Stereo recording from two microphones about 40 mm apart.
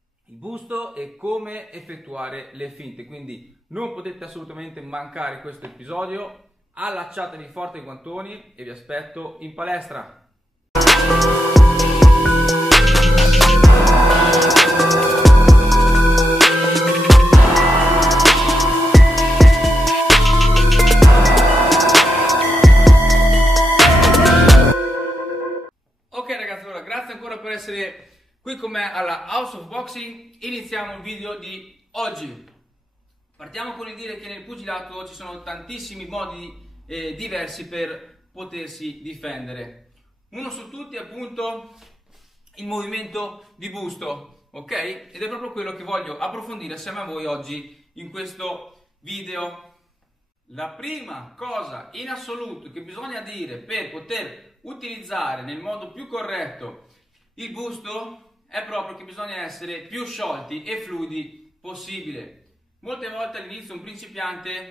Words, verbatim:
il busto e come effettuare le finte. Quindi non potete assolutamente mancare questo episodio. Allacciatevi forte i guantoni e vi aspetto in palestra. Ok ragazzi, allora grazie ancora per essere qui con me alla House of Boxing. Iniziamo il video di oggi. Partiamo con il dire che nel pugilato ci sono tantissimi modi eh, diversi per potersi difendere. Uno su tutti è appunto il movimento di busto, ok? Ed è proprio quello che voglio approfondire assieme a voi oggi in questo video. La prima cosa in assoluto che bisogna dire per poter utilizzare nel modo più corretto il busto è proprio che bisogna essere più sciolti e fluidi possibile. Molte volte all'inizio un principiante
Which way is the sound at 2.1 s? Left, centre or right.
Right.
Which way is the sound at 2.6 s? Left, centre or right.
Centre.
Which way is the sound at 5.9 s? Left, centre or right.
Centre.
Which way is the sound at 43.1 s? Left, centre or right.
Centre.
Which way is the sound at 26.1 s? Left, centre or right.
Centre.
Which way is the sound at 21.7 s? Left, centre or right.
Centre.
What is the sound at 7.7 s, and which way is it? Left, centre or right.
Speech, right.